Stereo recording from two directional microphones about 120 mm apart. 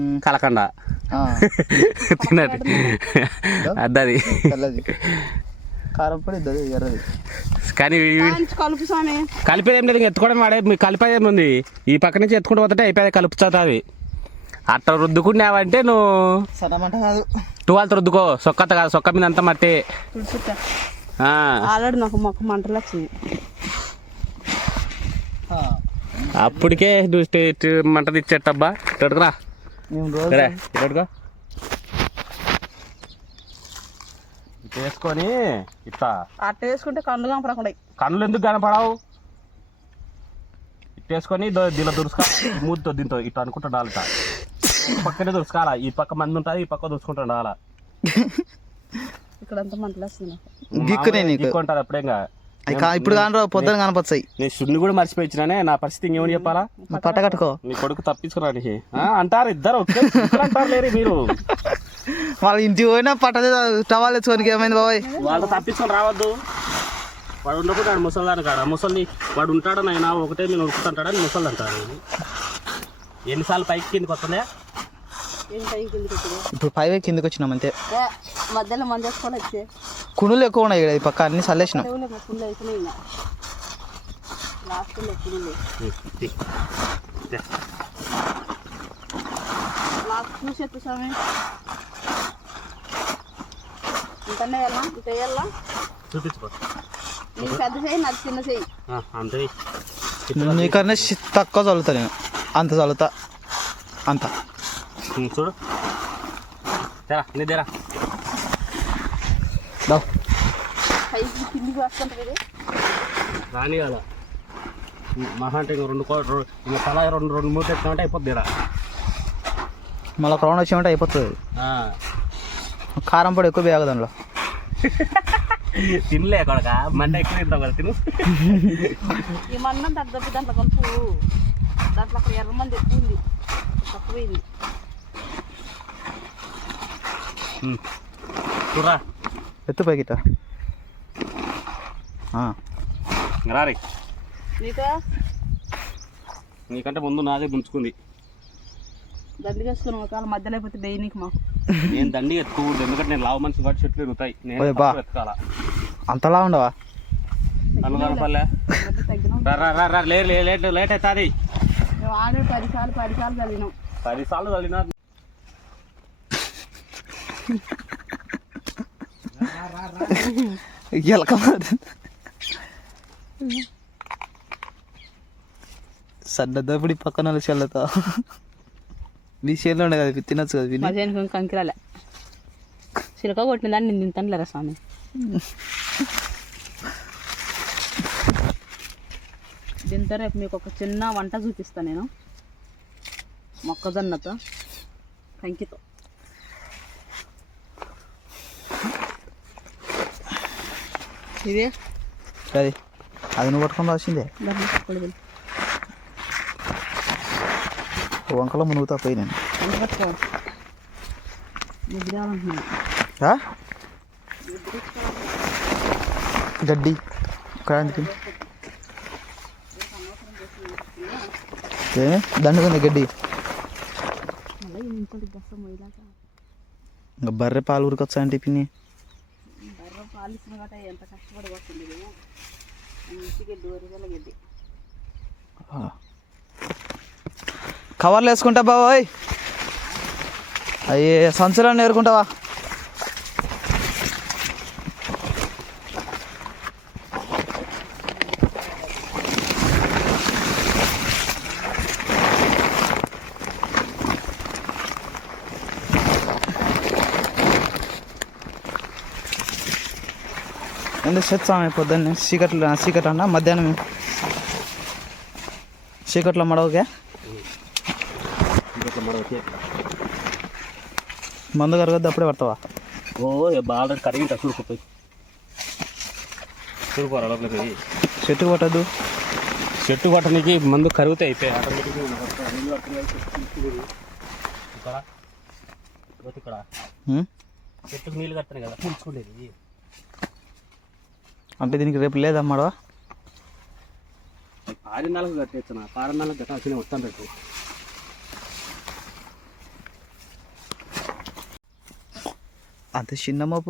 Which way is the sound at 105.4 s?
Centre (ahead or behind).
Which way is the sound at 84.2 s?
5° left (ahead or behind).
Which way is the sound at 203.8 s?
Centre (ahead or behind).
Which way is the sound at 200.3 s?
15° right (ahead or behind).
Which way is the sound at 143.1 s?
30° right (ahead or behind).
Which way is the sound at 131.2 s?
45° right (ahead or behind).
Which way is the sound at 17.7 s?
40° right (ahead or behind).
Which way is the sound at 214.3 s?
20° right (ahead or behind).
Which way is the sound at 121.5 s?
45° right (ahead or behind).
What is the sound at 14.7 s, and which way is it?
Speech, 35° right (ahead or behind).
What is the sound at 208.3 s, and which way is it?
Speech, 10° left (ahead or behind).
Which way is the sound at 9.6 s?
75° right (ahead or behind).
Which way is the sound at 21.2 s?
40° right (ahead or behind).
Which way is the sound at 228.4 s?
15° right (ahead or behind).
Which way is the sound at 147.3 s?
50° right (ahead or behind).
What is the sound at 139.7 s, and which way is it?
Speech, 15° right (ahead or behind).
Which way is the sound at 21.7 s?
15° right (ahead or behind).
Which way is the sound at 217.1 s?
10° left (ahead or behind).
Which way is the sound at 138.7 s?
50° right (ahead or behind).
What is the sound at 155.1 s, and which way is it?
A man's voice, 25° right (ahead or behind).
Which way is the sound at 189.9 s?
10° right (ahead or behind).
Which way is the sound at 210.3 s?
5° left (ahead or behind).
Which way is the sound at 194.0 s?
15° right (ahead or behind).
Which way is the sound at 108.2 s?
25° right (ahead or behind).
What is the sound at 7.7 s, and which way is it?
Speech, 15° right (ahead or behind).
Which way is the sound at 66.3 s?
5° left (ahead or behind).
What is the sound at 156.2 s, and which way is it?
Speech, 40° right (ahead or behind).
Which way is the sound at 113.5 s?
35° right (ahead or behind).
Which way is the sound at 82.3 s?
15° left (ahead or behind).